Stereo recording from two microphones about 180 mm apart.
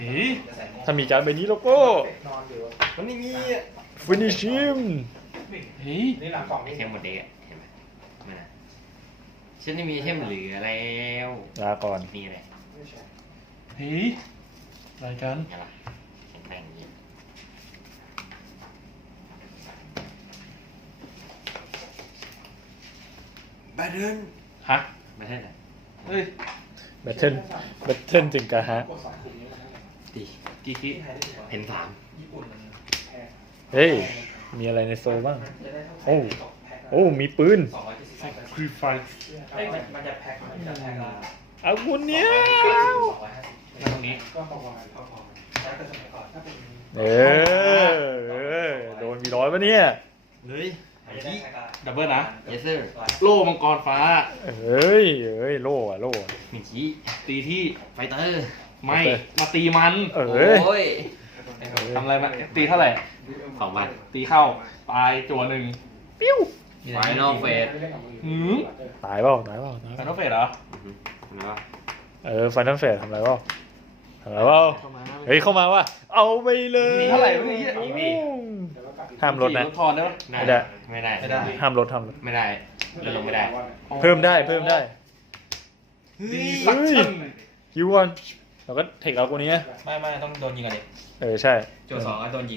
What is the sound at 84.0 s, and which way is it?
A man's voice, 15° left (ahead or behind).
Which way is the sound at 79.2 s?
20° left (ahead or behind).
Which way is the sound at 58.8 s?
40° left (ahead or behind).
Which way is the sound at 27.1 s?
20° right (ahead or behind).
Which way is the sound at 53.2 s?
45° left (ahead or behind).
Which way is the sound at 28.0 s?
30° right (ahead or behind).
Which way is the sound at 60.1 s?
15° left (ahead or behind).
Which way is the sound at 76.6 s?
40° left (ahead or behind).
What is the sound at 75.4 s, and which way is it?
Speech, 25° right (ahead or behind).